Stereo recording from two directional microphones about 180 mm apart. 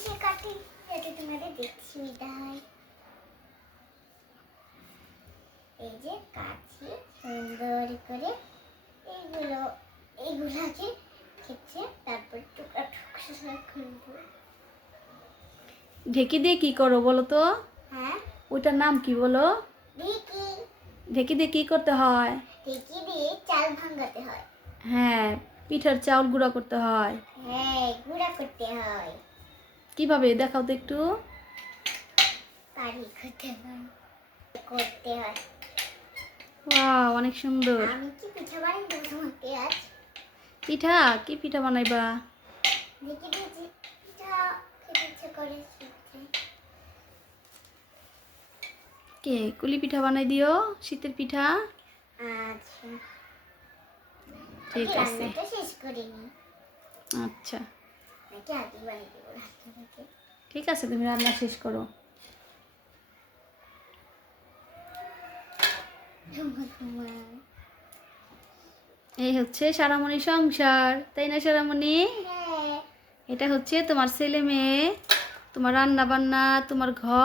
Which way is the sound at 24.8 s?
5° right (ahead or behind).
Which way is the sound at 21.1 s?
5° right (ahead or behind).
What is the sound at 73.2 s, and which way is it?
Speech, 5° left (ahead or behind).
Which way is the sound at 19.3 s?
10° right (ahead or behind).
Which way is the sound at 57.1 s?
5° right (ahead or behind).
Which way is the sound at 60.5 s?
5° right (ahead or behind).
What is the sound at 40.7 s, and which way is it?
A woman's voice, centre (ahead or behind).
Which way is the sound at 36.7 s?
5° right (ahead or behind).